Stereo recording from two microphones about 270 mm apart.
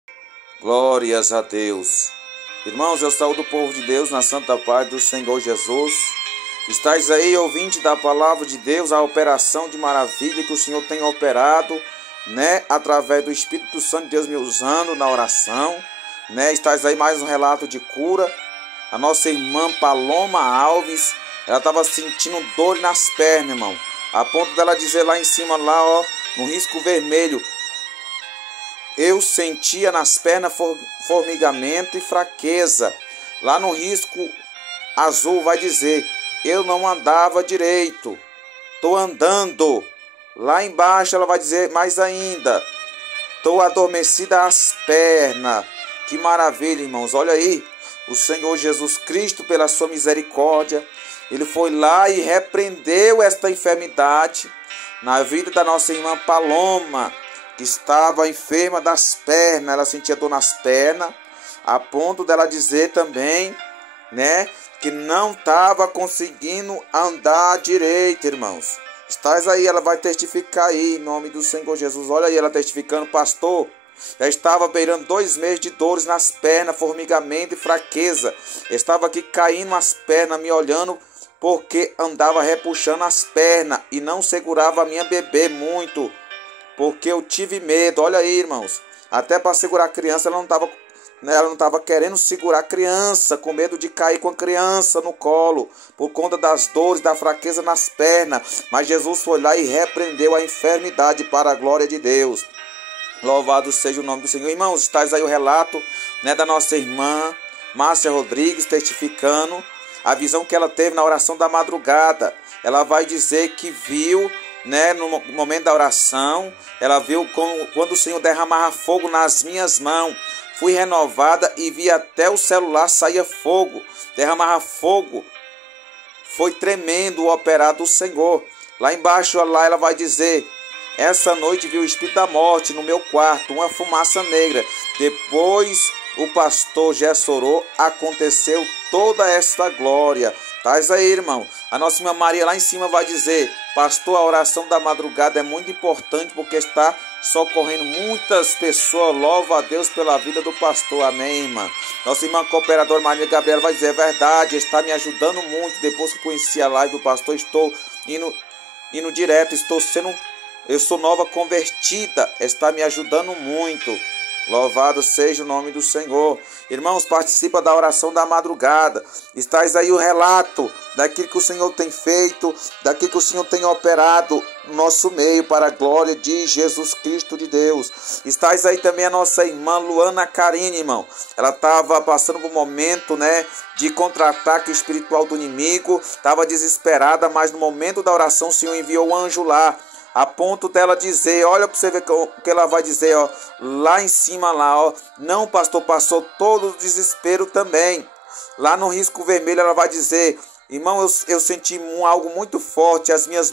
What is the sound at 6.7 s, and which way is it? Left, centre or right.
Speech, centre.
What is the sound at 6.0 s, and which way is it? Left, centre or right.
Speech, right.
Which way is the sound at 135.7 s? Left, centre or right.
Centre.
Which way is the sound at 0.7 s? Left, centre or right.
Centre.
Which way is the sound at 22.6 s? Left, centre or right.
Centre.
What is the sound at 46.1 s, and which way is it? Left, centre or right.
Music, centre.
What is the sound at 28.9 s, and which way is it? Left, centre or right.
A man's voice, centre.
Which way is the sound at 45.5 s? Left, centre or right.
Centre.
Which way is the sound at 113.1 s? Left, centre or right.
Centre.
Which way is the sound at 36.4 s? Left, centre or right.
Centre.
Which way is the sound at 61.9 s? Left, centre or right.
Centre.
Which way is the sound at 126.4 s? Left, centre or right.
Centre.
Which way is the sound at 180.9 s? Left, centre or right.
Centre.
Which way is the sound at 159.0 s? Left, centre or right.
Centre.